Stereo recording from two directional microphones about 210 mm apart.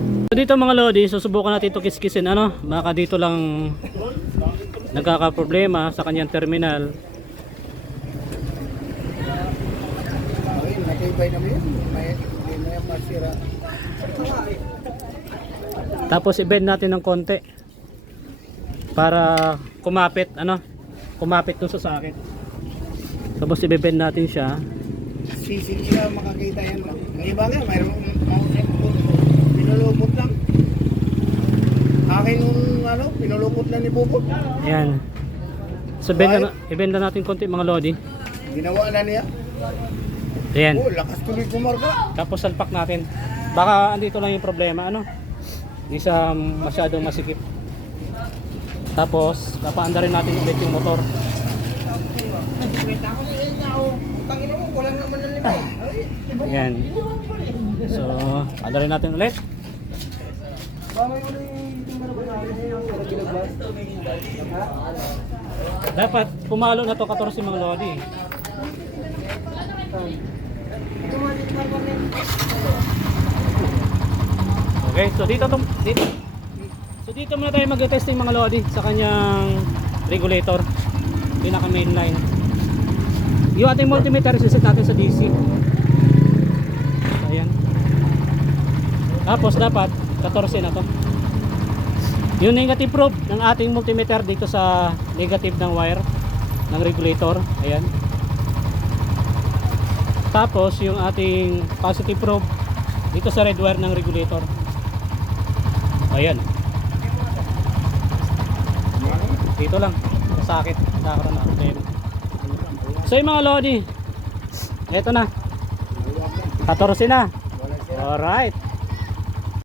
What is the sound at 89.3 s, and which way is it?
Speech, 20° left (ahead or behind).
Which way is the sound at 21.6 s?
40° right (ahead or behind).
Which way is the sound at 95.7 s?
20° left (ahead or behind).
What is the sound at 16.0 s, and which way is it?
Speech, 15° right (ahead or behind).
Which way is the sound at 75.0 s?
Centre (ahead or behind).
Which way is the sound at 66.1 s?
35° right (ahead or behind).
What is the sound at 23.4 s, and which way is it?
Speech, 10° right (ahead or behind).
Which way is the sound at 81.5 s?
25° left (ahead or behind).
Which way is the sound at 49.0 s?
20° left (ahead or behind).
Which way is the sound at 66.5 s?
25° right (ahead or behind).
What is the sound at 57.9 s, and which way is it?
Speech, 25° left (ahead or behind).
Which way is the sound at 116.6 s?
15° left (ahead or behind).